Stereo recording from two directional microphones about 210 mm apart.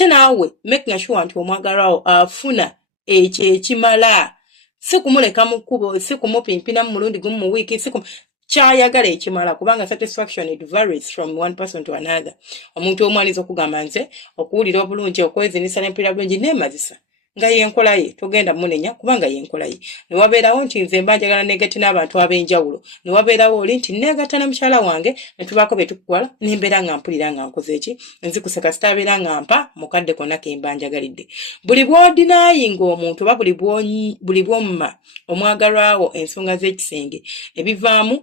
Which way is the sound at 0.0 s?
25° left (ahead or behind).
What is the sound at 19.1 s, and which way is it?
Speech, 30° left (ahead or behind).